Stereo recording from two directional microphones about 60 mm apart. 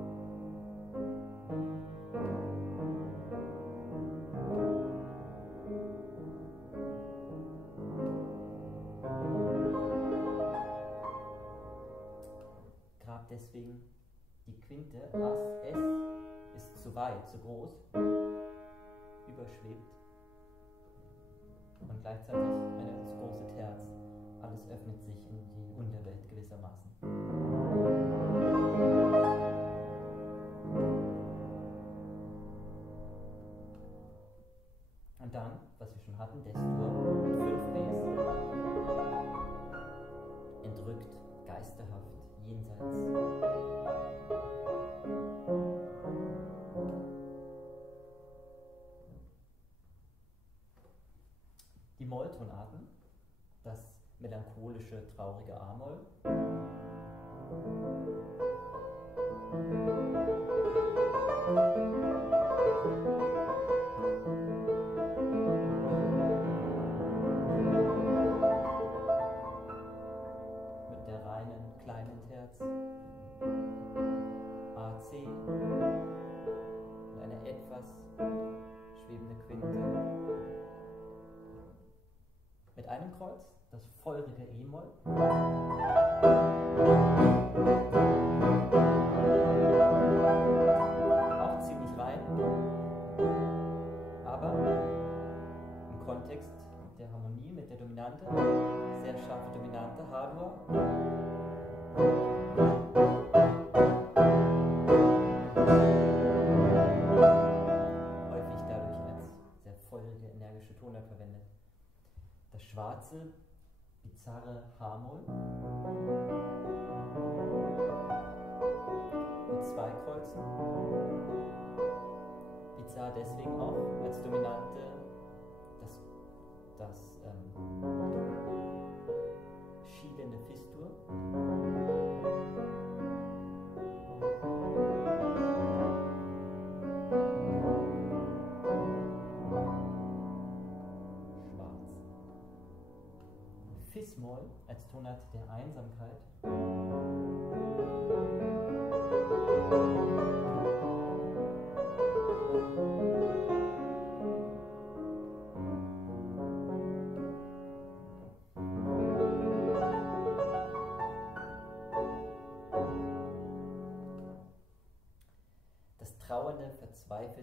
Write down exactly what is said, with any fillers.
Grab deswegen die Quinte Ass, Es ist zu weit, zu groß, überschwebt und gleichzeitig eine zu große Terz. Alles öffnet sich in die Unterwelt gewissermaßen. Und dann, was wir schon hatten, Des-Dur mit fünf Bs, entrückt, geisterhaft, jenseits. Die Molltonarten, das melancholische, traurige A-Moll, mit der reinen, kleinen Terz, A C, und eine etwas schwebende Quinte, mit einem Kreuz, das feurige E-Moll, auch ziemlich rein, aber im Kontext der Harmonie mit der Dominante, sehr scharfe Dominante, H-Dur, häufig dadurch als sehr feurige, energische Tonart verwendet. Das schwarze, bizarre H-Moll mit zwei Kreuzen. Bizarr deswegen auch als Dominante das, das ähm, schielende Fis-Dur. Fis-Moll als Tonart der Einsamkeit. Das trauernde, verzweifelte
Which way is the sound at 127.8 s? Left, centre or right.
Right.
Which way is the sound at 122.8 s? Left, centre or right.
Centre.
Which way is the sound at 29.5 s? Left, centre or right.
Centre.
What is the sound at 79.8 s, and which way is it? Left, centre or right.
Music, centre.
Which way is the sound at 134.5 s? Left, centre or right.
Right.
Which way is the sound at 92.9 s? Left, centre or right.
Right.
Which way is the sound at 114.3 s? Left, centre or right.
Centre.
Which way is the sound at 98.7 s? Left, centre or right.
Centre.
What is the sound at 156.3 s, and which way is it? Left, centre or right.
Music, right.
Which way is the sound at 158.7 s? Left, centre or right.
Right.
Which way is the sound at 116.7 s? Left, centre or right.
Centre.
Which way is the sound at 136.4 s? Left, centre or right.
Right.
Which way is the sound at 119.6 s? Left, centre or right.
Centre.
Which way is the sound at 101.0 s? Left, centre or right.
Centre.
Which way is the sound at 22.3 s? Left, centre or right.
Centre.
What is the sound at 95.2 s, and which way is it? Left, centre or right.
Music, centre.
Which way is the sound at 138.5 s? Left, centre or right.
Centre.